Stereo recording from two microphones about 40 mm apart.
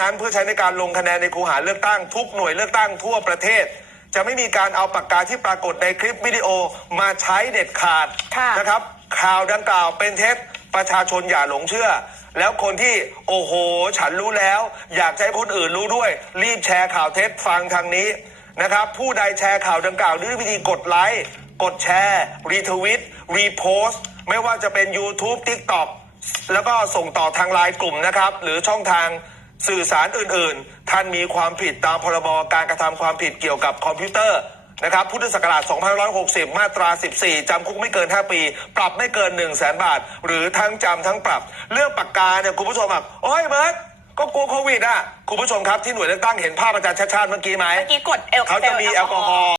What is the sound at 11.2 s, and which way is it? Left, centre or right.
A man's voice, left.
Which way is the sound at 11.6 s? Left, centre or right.
Left.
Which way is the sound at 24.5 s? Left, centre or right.
Left.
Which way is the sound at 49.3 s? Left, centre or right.
Left.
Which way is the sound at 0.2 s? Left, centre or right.
Left.